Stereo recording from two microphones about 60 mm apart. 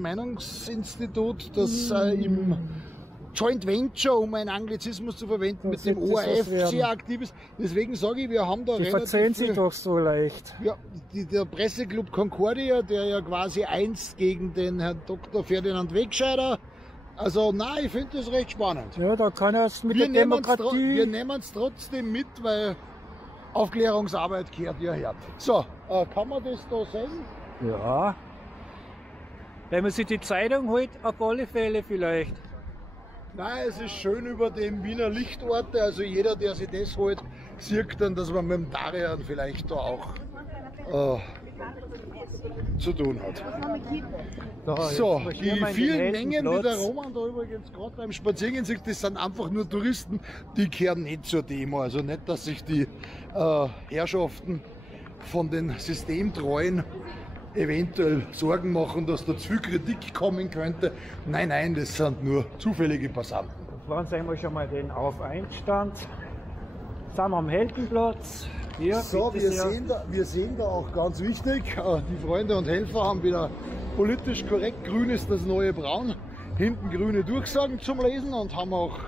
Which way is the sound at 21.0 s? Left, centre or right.
Right.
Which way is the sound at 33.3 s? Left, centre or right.
Centre.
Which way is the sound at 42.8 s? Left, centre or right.
Centre.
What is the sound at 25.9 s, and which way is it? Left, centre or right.
Speech, right.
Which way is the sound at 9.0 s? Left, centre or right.
Right.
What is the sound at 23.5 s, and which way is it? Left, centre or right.
Speech, right.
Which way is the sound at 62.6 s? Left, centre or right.
Centre.